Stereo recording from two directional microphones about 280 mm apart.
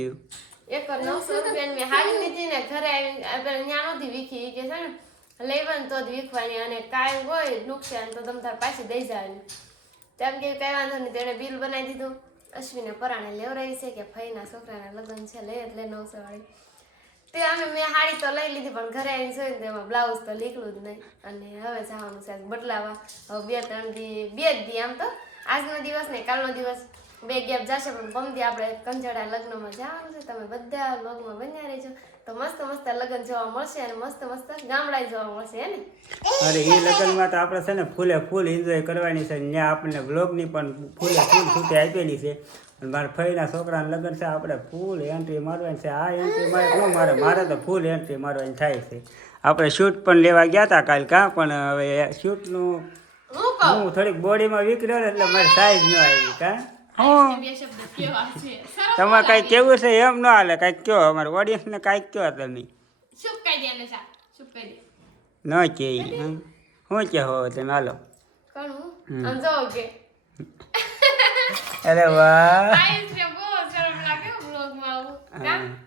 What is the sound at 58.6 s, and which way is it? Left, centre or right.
Speech, centre.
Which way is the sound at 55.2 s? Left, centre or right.
Right.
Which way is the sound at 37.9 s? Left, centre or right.
Centre.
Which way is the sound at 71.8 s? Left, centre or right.
Centre.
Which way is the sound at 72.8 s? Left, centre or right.
Right.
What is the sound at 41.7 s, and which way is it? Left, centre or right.
A man's voice, centre.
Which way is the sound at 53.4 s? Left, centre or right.
Centre.